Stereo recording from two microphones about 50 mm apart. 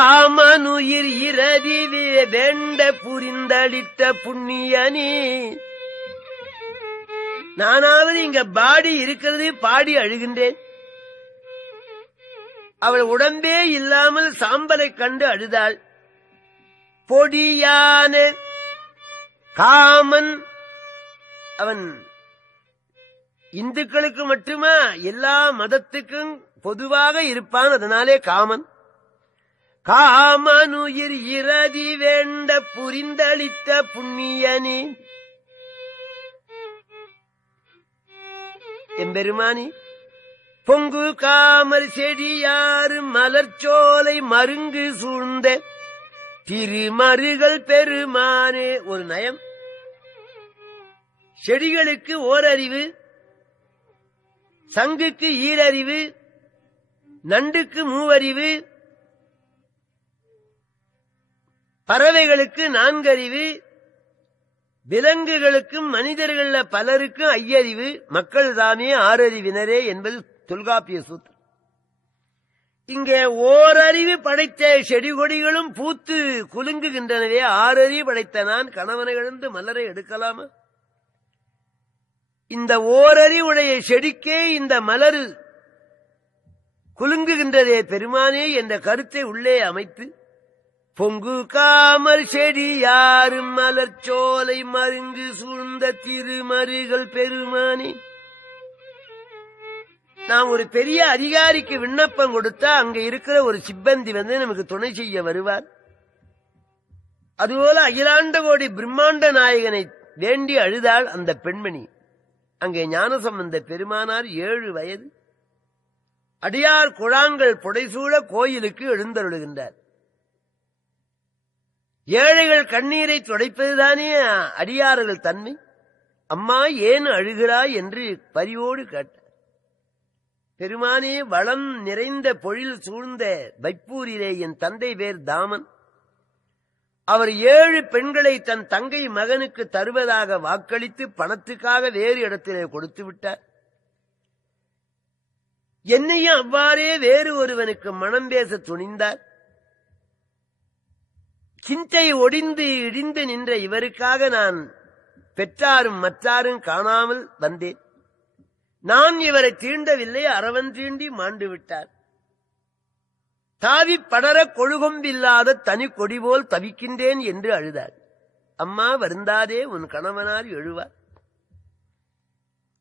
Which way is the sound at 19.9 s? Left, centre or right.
Right.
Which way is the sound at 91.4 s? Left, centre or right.
Right.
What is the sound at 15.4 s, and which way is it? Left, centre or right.
Music, right.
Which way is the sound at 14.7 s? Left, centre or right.
Right.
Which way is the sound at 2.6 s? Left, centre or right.
Right.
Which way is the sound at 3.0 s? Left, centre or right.
Right.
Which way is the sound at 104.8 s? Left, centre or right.
Right.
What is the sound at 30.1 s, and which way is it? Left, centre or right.
A man's voice, right.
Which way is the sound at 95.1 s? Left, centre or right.
Right.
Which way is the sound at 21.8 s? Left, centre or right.
Right.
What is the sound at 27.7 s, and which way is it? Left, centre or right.
Speech, right.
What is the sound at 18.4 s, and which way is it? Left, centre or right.
Music, right.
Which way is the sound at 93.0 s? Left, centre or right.
Right.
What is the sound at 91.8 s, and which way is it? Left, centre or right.
A man's voice, right.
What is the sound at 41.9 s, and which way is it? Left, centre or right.
A man's voice, right.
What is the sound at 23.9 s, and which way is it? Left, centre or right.
A man's voice, right.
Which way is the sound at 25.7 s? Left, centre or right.
Right.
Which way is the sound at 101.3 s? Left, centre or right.
Right.